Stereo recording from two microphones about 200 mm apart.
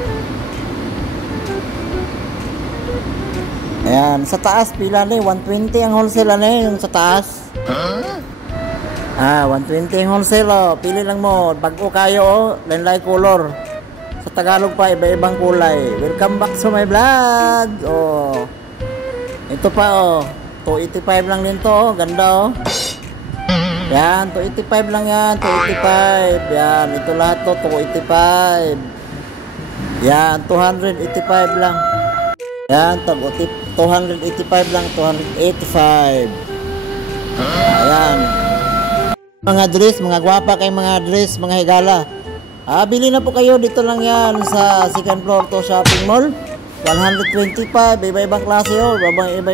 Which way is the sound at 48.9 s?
5° right (ahead or behind).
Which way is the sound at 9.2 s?
15° right (ahead or behind).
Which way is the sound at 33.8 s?
20° right (ahead or behind).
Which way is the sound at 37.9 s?
25° right (ahead or behind).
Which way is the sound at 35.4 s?
35° right (ahead or behind).